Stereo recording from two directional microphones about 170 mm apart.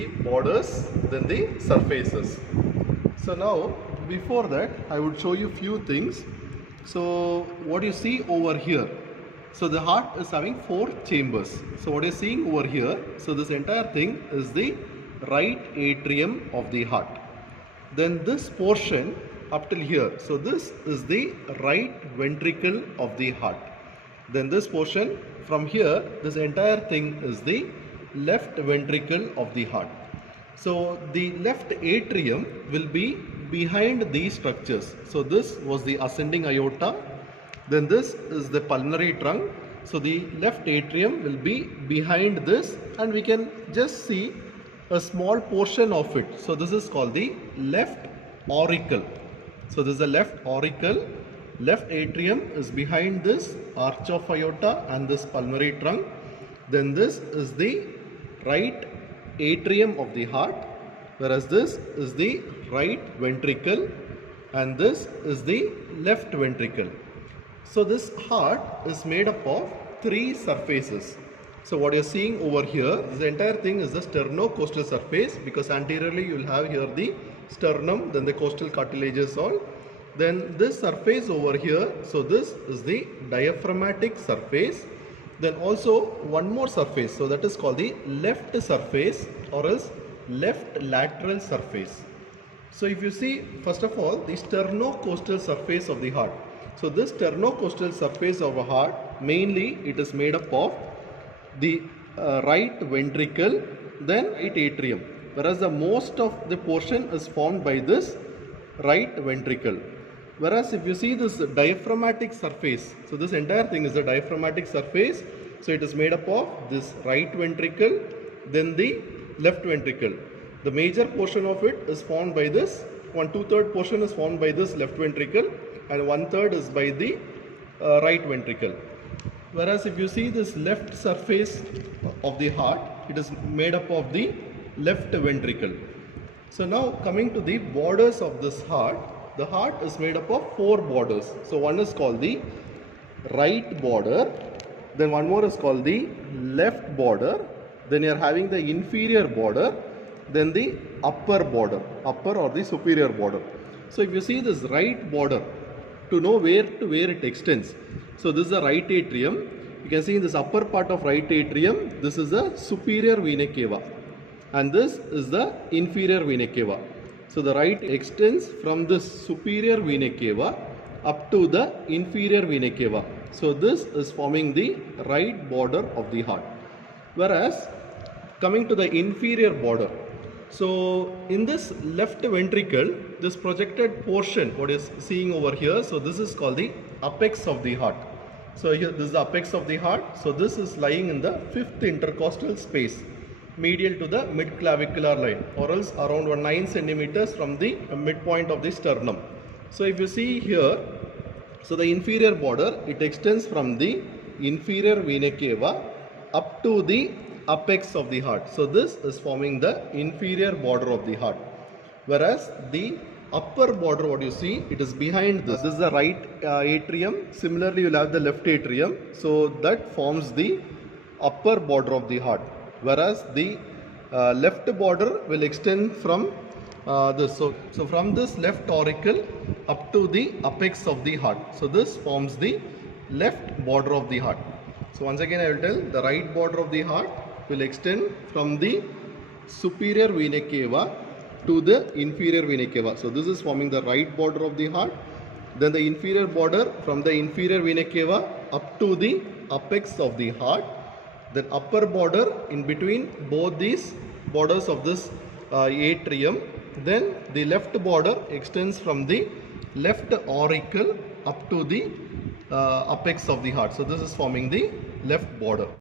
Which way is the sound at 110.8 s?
30° right (ahead or behind).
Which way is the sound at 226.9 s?
30° right (ahead or behind).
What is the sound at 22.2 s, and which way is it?
A man's voice, 50° right (ahead or behind).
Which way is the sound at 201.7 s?
40° right (ahead or behind).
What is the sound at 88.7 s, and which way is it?
A man's voice, 45° right (ahead or behind).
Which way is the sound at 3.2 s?
5° right (ahead or behind).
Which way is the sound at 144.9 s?
15° right (ahead or behind).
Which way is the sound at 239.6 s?
35° right (ahead or behind).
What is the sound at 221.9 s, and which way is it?
A man's voice, 20° right (ahead or behind).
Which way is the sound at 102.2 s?
30° right (ahead or behind).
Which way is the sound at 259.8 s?
55° right (ahead or behind).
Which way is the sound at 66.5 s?
45° right (ahead or behind).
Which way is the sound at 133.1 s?
45° right (ahead or behind).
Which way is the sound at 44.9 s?
25° right (ahead or behind).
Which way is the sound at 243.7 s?
35° right (ahead or behind).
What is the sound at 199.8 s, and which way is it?
A man's voice, 50° right (ahead or behind).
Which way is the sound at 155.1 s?
30° right (ahead or behind).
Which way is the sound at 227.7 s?
65° right (ahead or behind).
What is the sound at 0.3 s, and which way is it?
A man's voice, centre (ahead or behind).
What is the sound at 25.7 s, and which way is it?
A man's voice, 30° right (ahead or behind).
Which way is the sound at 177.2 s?
30° right (ahead or behind).